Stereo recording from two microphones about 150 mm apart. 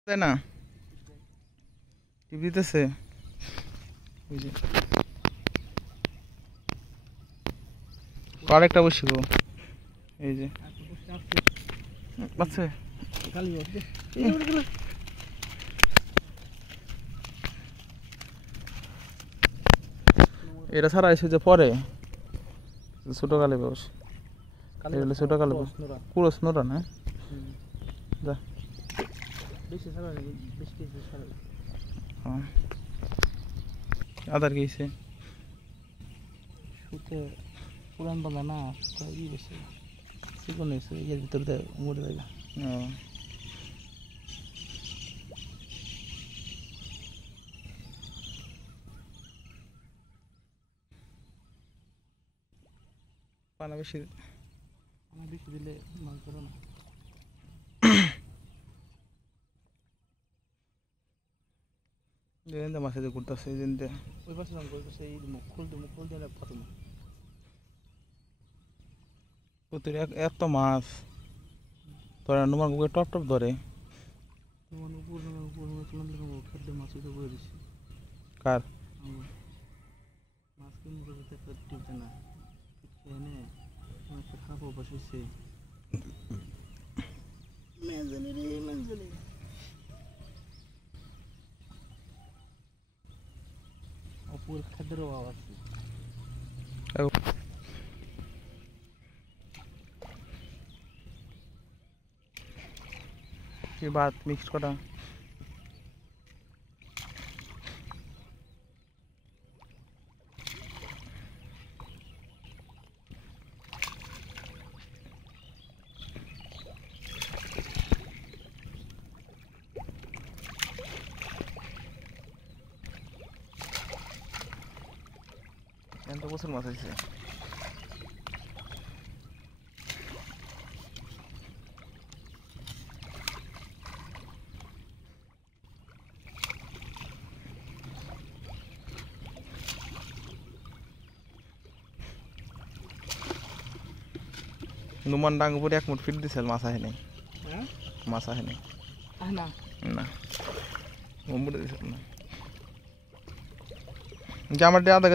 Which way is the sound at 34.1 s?
Centre (ahead or behind).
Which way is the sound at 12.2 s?
20° right (ahead or behind).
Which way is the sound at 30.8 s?
35° left (ahead or behind).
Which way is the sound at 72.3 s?
Centre (ahead or behind).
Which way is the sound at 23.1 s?
35° right (ahead or behind).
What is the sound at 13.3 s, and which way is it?
Speech, 50° left (ahead or behind).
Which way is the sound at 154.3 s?
25° right (ahead or behind).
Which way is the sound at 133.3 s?
10° right (ahead or behind).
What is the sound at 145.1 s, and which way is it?
Speech, 15° right (ahead or behind).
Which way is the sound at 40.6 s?
40° right (ahead or behind).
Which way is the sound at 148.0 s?
20° right (ahead or behind).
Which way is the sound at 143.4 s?
25° right (ahead or behind).